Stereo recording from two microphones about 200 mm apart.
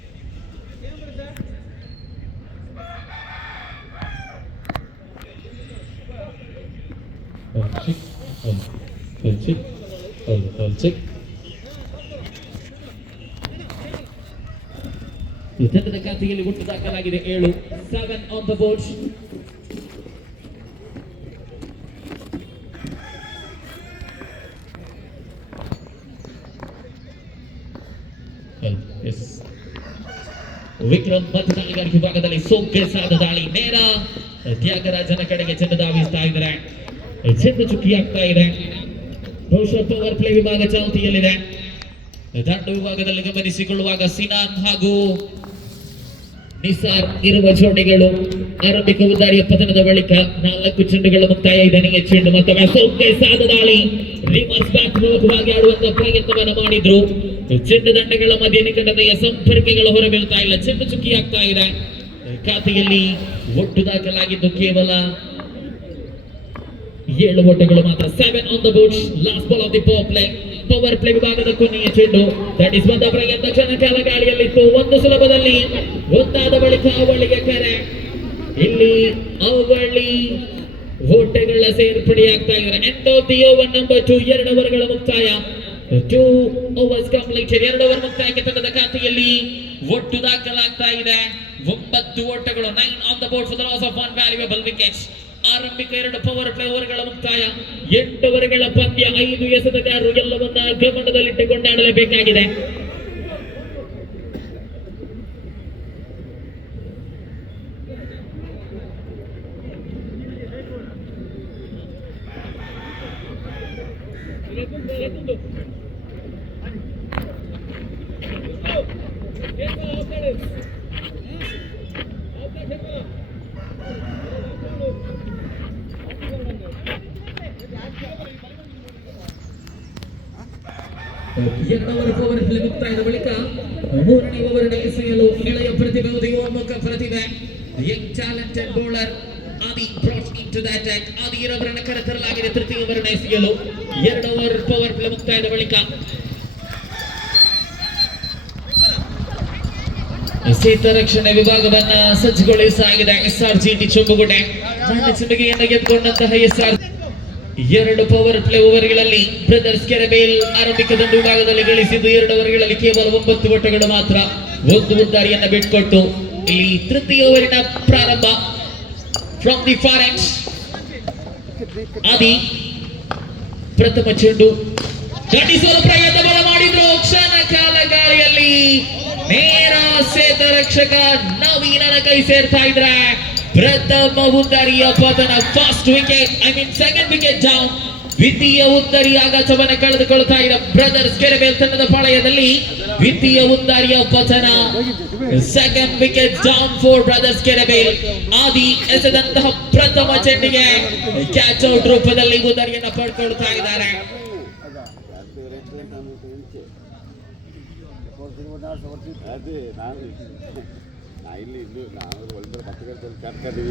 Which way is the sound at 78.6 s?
35° left (ahead or behind).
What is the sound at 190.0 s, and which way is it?
A man's voice, 35° left (ahead or behind).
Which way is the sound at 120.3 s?
30° left (ahead or behind).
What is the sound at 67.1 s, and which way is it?
Speech, 35° left (ahead or behind).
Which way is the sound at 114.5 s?
30° left (ahead or behind).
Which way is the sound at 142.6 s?
40° left (ahead or behind).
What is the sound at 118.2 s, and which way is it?
Boat, 15° right (ahead or behind).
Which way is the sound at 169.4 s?
35° left (ahead or behind).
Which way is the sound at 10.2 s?
20° left (ahead or behind).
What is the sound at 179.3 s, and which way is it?
A man's voice, 40° left (ahead or behind).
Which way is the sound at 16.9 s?
35° left (ahead or behind).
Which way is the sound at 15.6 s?
35° left (ahead or behind).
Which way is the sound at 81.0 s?
35° left (ahead or behind).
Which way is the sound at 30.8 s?
35° left (ahead or behind).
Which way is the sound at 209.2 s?
25° right (ahead or behind).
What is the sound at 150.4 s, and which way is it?
A man's voice, 40° left (ahead or behind).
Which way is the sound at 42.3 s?
40° left (ahead or behind).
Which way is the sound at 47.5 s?
30° left (ahead or behind).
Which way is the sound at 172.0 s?
35° left (ahead or behind).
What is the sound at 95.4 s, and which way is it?
A man's voice, 35° left (ahead or behind).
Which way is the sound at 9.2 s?
35° left (ahead or behind).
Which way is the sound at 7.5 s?
30° left (ahead or behind).